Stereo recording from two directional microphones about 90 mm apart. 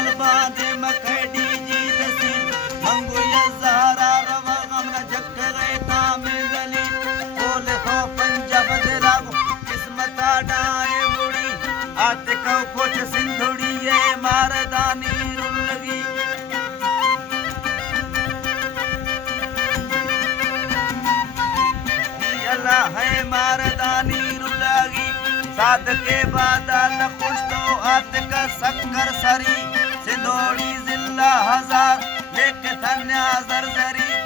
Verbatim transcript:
बांधे मखडी जी दसी मंगू यज़ारा रवा गमरा जग गए तामे गली ओले हो पंजाब दे लागो किस्मत डाए उड़ी आते को कोच सिंधुड़ी ये मारदानी रुलगी अल्लाह है मारदानी रुलगी साध के बाद न खुश तो आत का शक्कर सरी सिंधोड़ी जिला हजार लेके धन्या जरजरी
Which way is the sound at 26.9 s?
5° left (ahead or behind).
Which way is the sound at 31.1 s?
10° right (ahead or behind).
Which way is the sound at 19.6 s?
20° left (ahead or behind).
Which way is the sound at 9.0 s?
45° right (ahead or behind).